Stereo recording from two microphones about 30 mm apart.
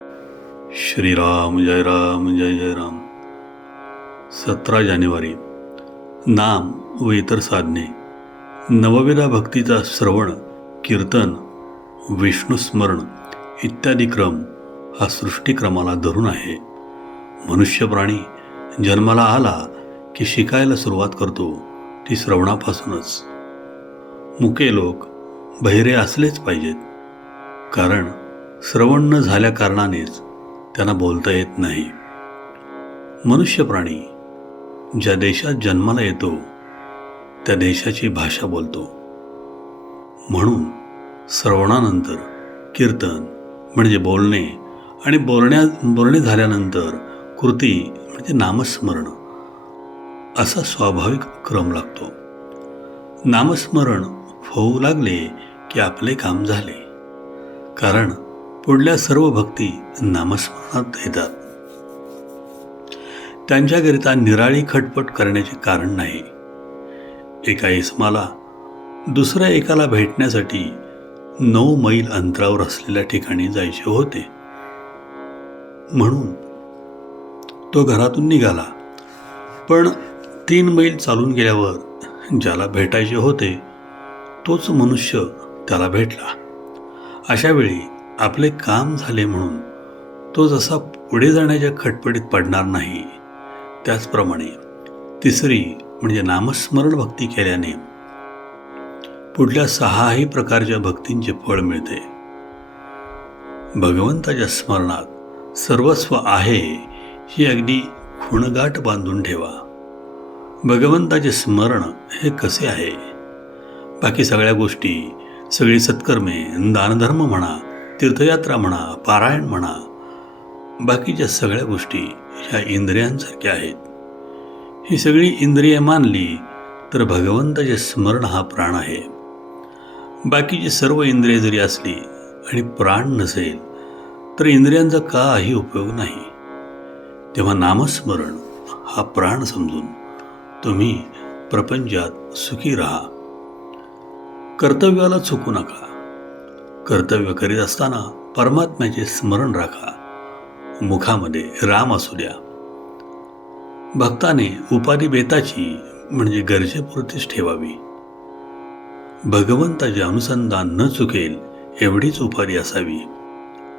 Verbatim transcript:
श्रीराम जय राम जय जय राम. सतरा जानेवारी. नाम व इतर साधने. नवविधा भक्तीचा श्रवण, कीर्तन, विष्णुस्मरण इत्यादी क्रम हा सृष्टीक्रमाला धरून आहे. मनुष्य प्राणी जन्माला आला की शिकायला सुरुवात करतो ती श्रवणापासूनच. मुके लोक बहिरे असलेच पाहिजेत, कारण श्रवण न झाल्या कारणानेच त्यांना बोलता येत नाही. मनुष्य प्राणी ज्या देशात जन्माला येतो त्या देशाची भाषा बोलतो. म्हणून श्रवणानंतर कीर्तन म्हणजे बोलणे आणि बोलण्या बोलणे झाल्यानंतर कृती म्हणजे नामस्मरण असा स्वाभाविक क्रम लागतो. नामस्मरण होऊ लागले की आपले काम झाले, कारण पुढल्या सर्व भक्ती नामस्मरणात येतात. त्यांच्याकरिता निराळी खटपट करण्याचे कारण नाही. एका इसमाला दुसऱ्या एकाला भेटण्यासाठी नऊ मैल अंतरावर असलेल्या ठिकाणी जायचे होते. म्हणून तो घरातून निघाला, पण तीन मैल चालून गेल्यावर ज्याला भेटायचे होते तोच मनुष्य त्याला भेटला. अशावेळी आपले काम झाले म्हणून तो जसा पुढे जाण्याच्या खटपटीत पडणार नाही, त्याचप्रमाणे तिसरी म्हणजे नामस्मरण भक्ती केल्याने पुढल्या सहाही प्रकारच्या भक्तींचे फळ मिळते. भगवंताच्या स्मरणात सर्वस्व आहे ही अगदी खुणगाठ बांधून ठेवा. भगवंताचे स्मरण हे कसे आहे? बाकी सगळ्या गोष्टी, सगळी सत्कर्मे, दानधर्म म्हणा, तीर्थयात्रा म्हणा, पारायण म्हणा, बाकीच्या सगळ्या गोष्टी ह्या इंद्रियांसारख्या आहेत. ही सगळी इंद्रिये मानली तर भगवंताचे स्मरण हा प्राण आहे. बाकीची सर्व इंद्रिये जरी असली आणि प्राण नसेल तर इंद्रियांचा काही उपयोग नाही. तेव्हा नामस्मरण हा प्राण समजून तुम्ही प्रपंचात सुखी राहा. कर्तव्याला चुकू नका. कर्तव्य करीत असताना परमात्म्याचे स्मरण राखा. मुखामध्ये राम असू द्या. भक्ताने उपाधी बेताची म्हणजे गरजेपुरतीच ठेवावी. भगवंताचे अनुसंधान न चुकेल एवढीच उपाधी असावी.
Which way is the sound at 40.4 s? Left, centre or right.
Right.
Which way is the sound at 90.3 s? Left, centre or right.
Centre.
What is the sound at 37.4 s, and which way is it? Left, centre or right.
Speech, centre.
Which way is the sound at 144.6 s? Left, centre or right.
Centre.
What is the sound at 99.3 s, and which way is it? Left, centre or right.
Speech, centre.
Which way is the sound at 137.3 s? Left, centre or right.
Centre.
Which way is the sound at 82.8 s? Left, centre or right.
Centre.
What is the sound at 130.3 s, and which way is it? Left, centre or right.
Speech, centre.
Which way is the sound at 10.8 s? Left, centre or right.
Right.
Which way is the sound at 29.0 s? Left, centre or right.
Right.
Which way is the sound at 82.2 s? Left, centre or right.
Centre.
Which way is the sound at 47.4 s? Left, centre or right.
Centre.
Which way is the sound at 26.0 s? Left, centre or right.
Centre.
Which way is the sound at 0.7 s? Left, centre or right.
Right.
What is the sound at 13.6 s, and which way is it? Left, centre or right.
Speech, right.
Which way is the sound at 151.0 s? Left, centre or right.
Centre.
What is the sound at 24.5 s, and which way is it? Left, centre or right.
Speech, centre.